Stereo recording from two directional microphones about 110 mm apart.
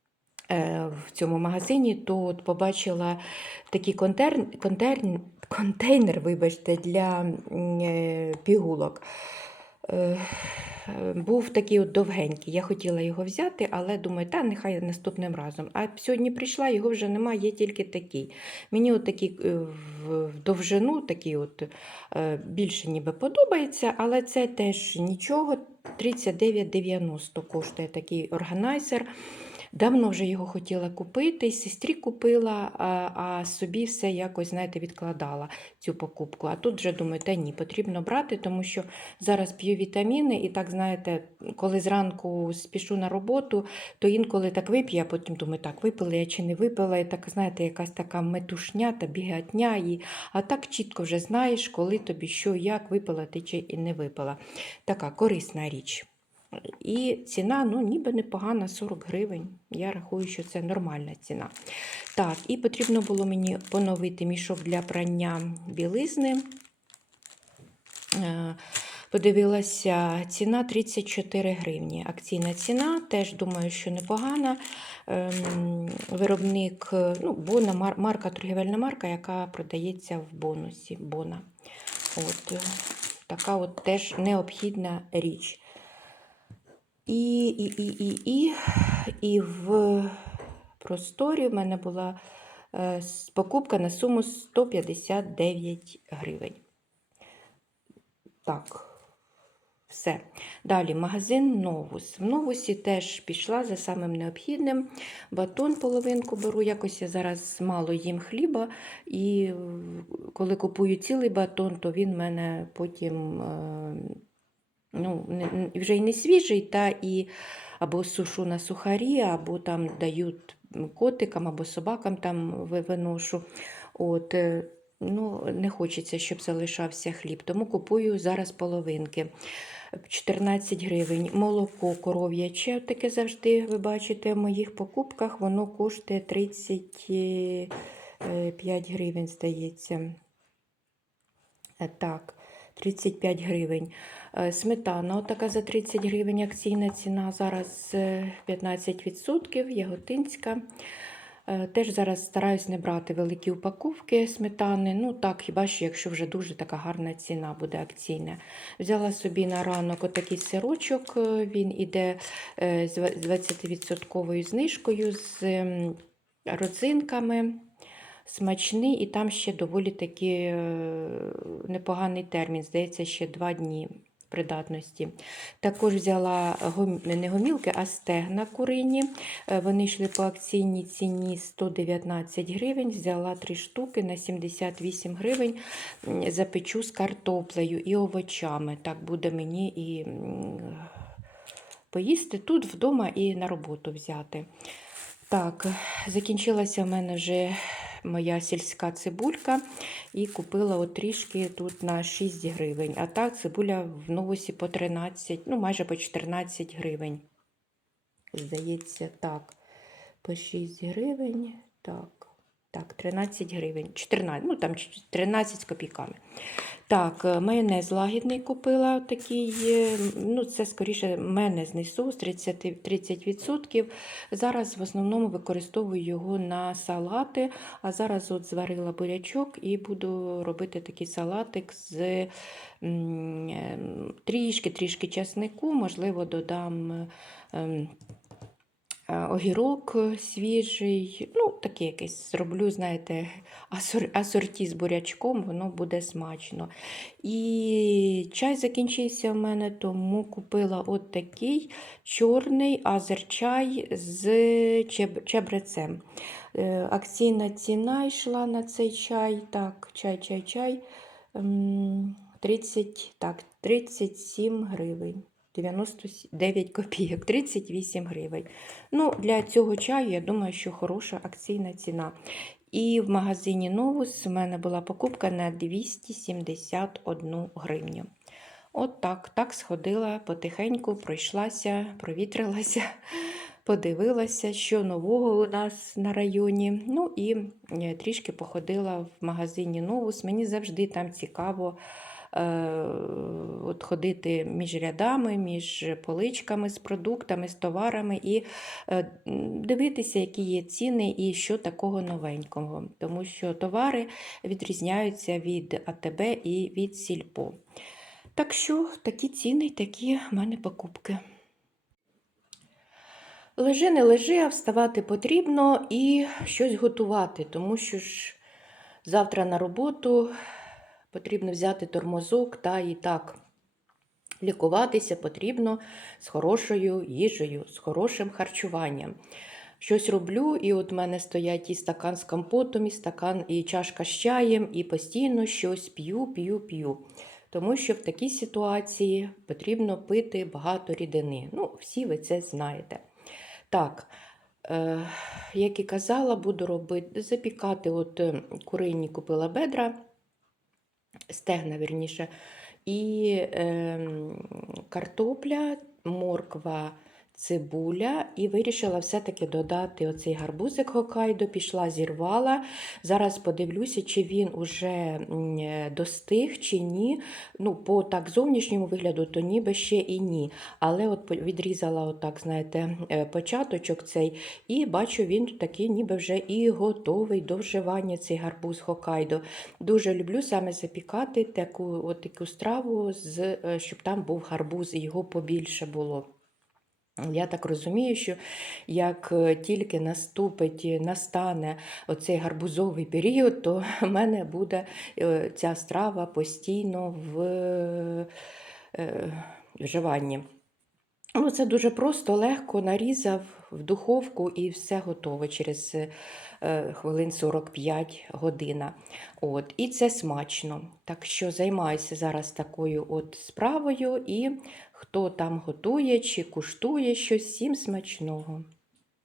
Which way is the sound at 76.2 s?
Centre (ahead or behind).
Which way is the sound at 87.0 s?
25° right (ahead or behind).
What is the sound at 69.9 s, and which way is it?
Speech, centre (ahead or behind).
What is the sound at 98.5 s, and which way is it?
A woman's voice, 30° right (ahead or behind).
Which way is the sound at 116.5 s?
5° right (ahead or behind).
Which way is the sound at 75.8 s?
15° left (ahead or behind).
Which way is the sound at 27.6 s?
20° right (ahead or behind).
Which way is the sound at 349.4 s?
5° right (ahead or behind).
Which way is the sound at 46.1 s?
10° right (ahead or behind).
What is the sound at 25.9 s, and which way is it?
A woman's voice, 10° right (ahead or behind).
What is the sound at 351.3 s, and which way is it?
Speech, 5° right (ahead or behind).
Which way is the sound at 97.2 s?
20° right (ahead or behind).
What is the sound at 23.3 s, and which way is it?
A woman's voice, 10° right (ahead or behind).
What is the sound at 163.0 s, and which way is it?
Speech, 10° right (ahead or behind).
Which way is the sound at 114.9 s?
10° right (ahead or behind).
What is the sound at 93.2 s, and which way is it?
A woman's voice, 15° right (ahead or behind).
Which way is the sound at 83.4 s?
10° right (ahead or behind).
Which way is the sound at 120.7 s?
5° right (ahead or behind).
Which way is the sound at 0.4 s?
10° right (ahead or behind).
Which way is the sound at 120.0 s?
5° left (ahead or behind).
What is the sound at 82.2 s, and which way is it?
Speech, 20° left (ahead or behind).